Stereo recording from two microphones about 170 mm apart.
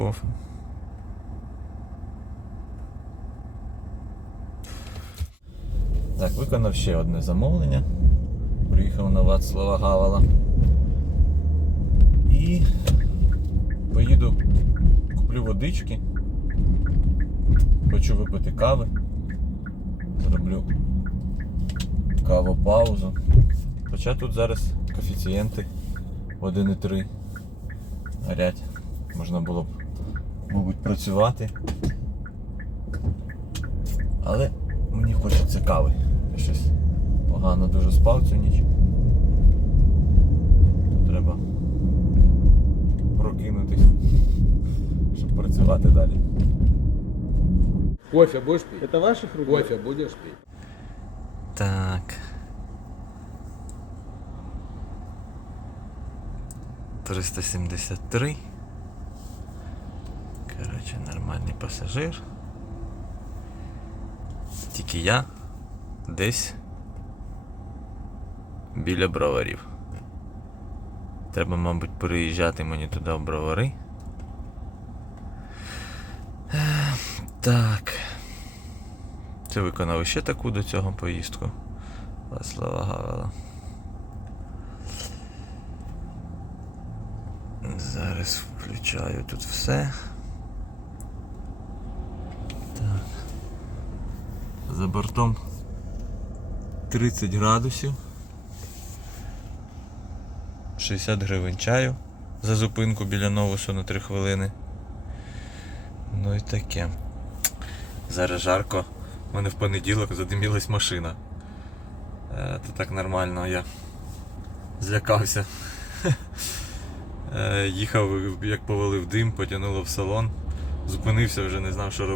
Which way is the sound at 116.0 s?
10° right (ahead or behind).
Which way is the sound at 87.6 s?
15° right (ahead or behind).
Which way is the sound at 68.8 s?
10° right (ahead or behind).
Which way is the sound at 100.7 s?
10° right (ahead or behind).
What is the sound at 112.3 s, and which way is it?
Speech, 5° right (ahead or behind).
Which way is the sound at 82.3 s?
Centre (ahead or behind).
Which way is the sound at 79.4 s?
10° right (ahead or behind).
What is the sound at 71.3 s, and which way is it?
Speech, 10° right (ahead or behind).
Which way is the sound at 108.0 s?
Centre (ahead or behind).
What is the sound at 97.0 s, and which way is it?
Speech, 10° right (ahead or behind).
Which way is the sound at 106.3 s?
10° right (ahead or behind).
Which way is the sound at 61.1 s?
10° right (ahead or behind).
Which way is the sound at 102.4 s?
5° right (ahead or behind).